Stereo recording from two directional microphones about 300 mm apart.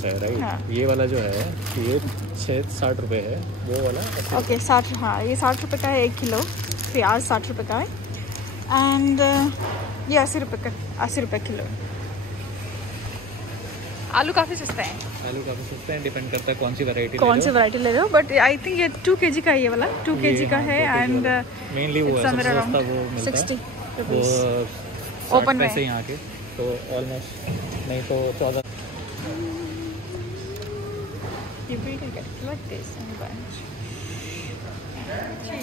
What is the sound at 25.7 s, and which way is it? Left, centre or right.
Speech, right.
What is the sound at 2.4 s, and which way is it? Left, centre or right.
Speech, centre.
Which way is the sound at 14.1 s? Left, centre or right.
Centre.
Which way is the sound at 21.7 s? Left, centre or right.
Right.